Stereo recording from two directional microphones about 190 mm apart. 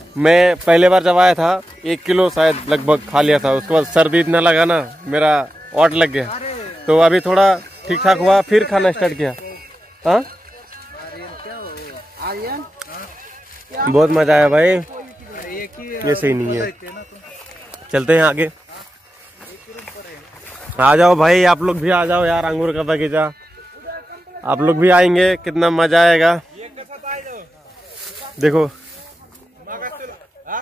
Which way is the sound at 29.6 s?
45° right (ahead or behind).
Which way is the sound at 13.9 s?
Centre (ahead or behind).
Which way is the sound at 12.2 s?
55° right (ahead or behind).